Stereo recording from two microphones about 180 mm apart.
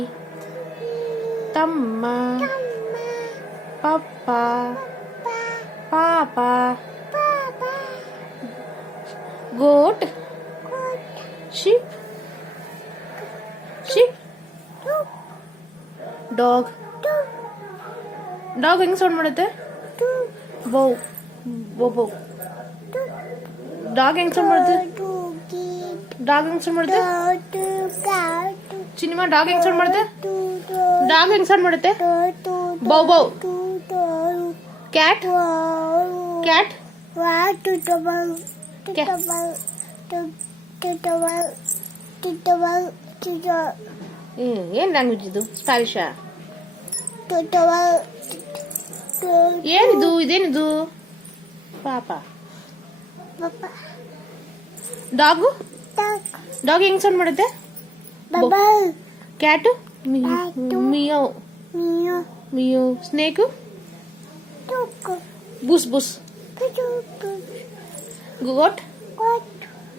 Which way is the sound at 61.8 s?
10° left (ahead or behind).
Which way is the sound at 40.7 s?
15° left (ahead or behind).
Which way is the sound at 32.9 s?
5° right (ahead or behind).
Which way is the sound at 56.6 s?
Centre (ahead or behind).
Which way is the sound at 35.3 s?
15° left (ahead or behind).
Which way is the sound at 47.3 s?
20° left (ahead or behind).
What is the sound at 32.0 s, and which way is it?
Child singing, 20° left (ahead or behind).